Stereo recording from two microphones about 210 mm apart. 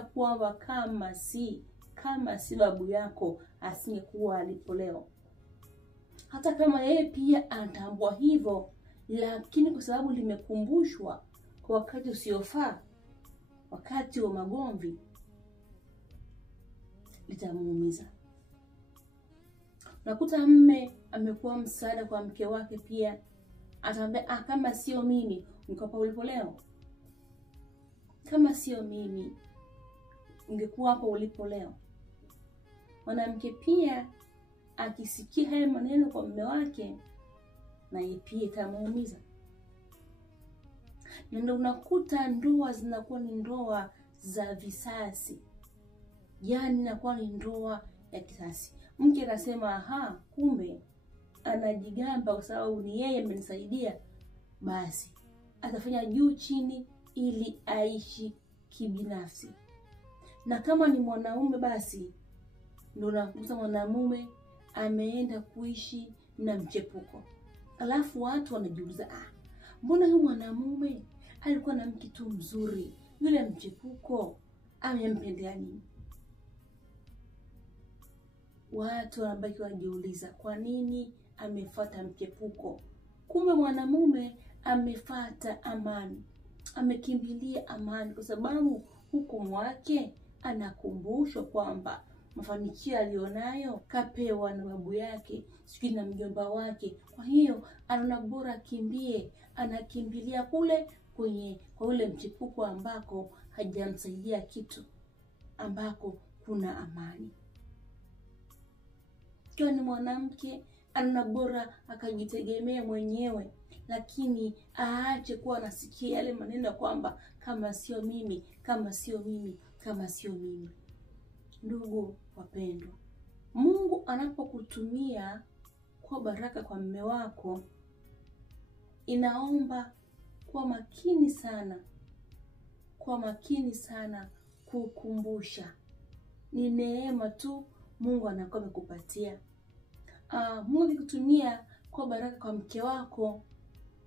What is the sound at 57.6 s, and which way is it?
Child singing, 15° right (ahead or behind).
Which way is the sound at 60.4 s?
20° right (ahead or behind).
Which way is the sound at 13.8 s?
15° right (ahead or behind).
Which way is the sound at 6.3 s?
20° right (ahead or behind).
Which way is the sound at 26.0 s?
20° right (ahead or behind).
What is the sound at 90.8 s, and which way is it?
A woman's voice, 25° right (ahead or behind).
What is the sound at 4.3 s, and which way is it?
A woman's voice, 20° right (ahead or behind).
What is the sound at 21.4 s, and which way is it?
A child's voice, 15° right (ahead or behind).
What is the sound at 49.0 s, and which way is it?
A woman's voice, 20° right (ahead or behind).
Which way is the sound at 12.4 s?
15° right (ahead or behind).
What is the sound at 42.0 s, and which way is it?
A woman's voice, 20° right (ahead or behind).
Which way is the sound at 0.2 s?
20° right (ahead or behind).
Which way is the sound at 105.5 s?
20° right (ahead or behind).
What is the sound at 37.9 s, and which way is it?
A child's voice, 15° right (ahead or behind).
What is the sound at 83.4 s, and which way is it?
A woman's voice, 20° right (ahead or behind).